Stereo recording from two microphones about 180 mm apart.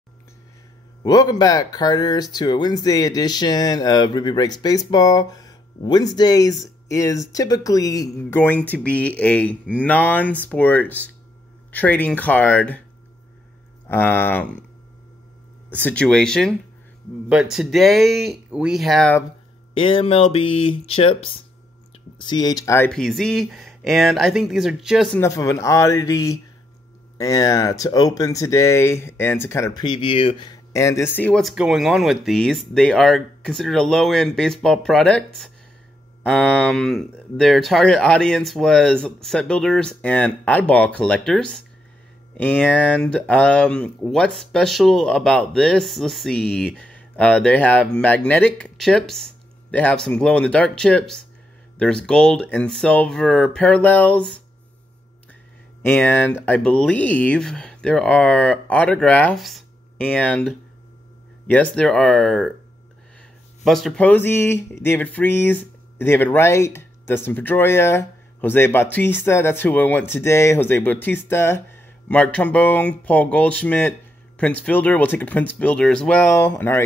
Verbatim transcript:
Welcome back, Carters, to a Wednesday edition of Ruby Breaks Baseball. Wednesdays is typically going to be a non-sports trading card um, situation. But today we have M L B chips, C H I P Z, and I think these are just enough of an oddity uh, to open today and to kind of preview and to see what's going on with these. They are considered a low-end baseball product. Um, their target audience was set builders and oddball collectors. And um, what's special about this? Let's see. Uh, they have magnetic chips. They have some glow-in-the-dark chips. There's gold and silver parallels. And I believe there are autographs. And yes, there are Buster Posey, David Freese, David Wright, Dustin Pedroia, Jose Bautista, that's who I want today, Jose Bautista, Mark Trombone, Paul Goldschmidt, Prince Fielder, we'll take a Prince Fielder as well, an R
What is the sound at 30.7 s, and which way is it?
Speech, 15° left (ahead or behind).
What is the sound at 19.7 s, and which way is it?
Speech, 30° left (ahead or behind).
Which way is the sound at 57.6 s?
5° left (ahead or behind).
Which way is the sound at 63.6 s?
Centre (ahead or behind).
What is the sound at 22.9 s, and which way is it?
Speech, centre (ahead or behind).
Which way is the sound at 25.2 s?
15° left (ahead or behind).